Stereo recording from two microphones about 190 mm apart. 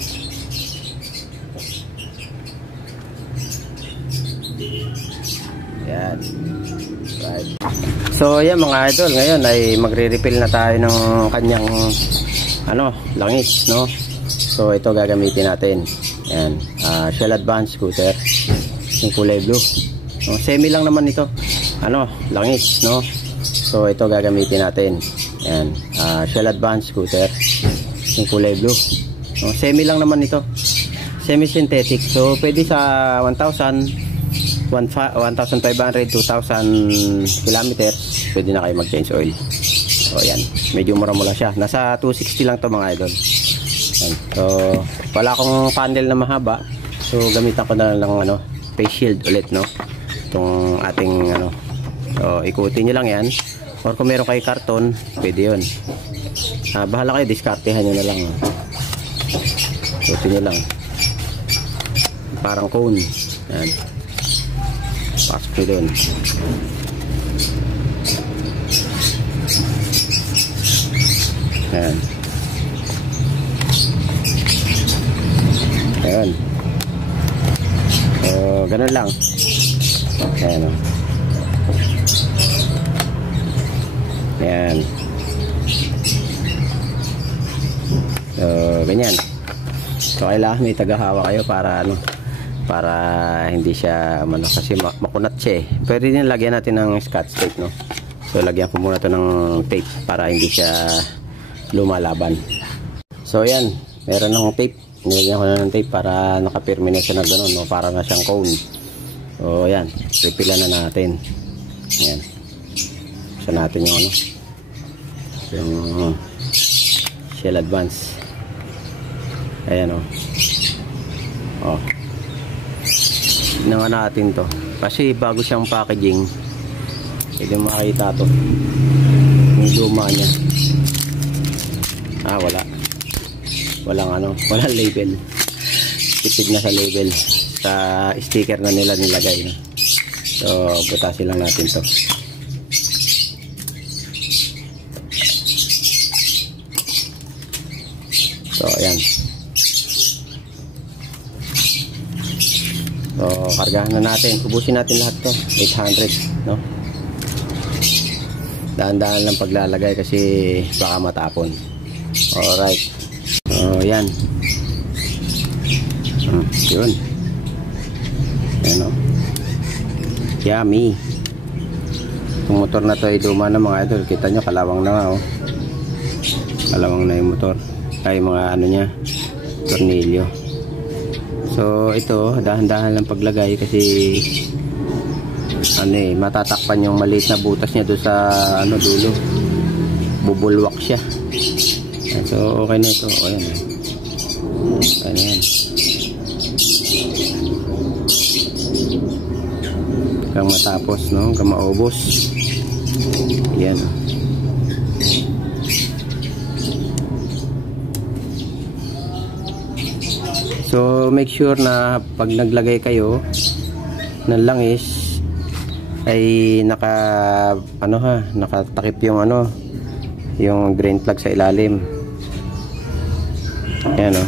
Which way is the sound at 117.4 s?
35° right (ahead or behind).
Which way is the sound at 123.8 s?
65° right (ahead or behind).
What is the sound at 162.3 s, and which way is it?
Speech, 25° right (ahead or behind).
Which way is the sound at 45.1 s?
25° right (ahead or behind).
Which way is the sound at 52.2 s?
55° right (ahead or behind).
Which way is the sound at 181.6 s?
40° right (ahead or behind).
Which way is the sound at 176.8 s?
45° right (ahead or behind).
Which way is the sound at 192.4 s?
35° right (ahead or behind).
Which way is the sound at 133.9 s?
35° right (ahead or behind).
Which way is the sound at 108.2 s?
45° right (ahead or behind).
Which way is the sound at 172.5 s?
20° right (ahead or behind).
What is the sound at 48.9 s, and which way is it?
Speech, 50° right (ahead or behind).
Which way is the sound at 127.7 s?
30° right (ahead or behind).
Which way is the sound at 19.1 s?
35° right (ahead or behind).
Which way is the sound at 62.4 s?
50° right (ahead or behind).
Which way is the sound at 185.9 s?
30° right (ahead or behind).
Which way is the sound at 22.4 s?
30° right (ahead or behind).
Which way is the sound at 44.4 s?
30° right (ahead or behind).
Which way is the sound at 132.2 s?
55° right (ahead or behind).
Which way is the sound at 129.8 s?
45° right (ahead or behind).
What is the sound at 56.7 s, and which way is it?
Speech, 45° right (ahead or behind).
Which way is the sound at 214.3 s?
30° right (ahead or behind).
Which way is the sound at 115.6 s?
25° right (ahead or behind).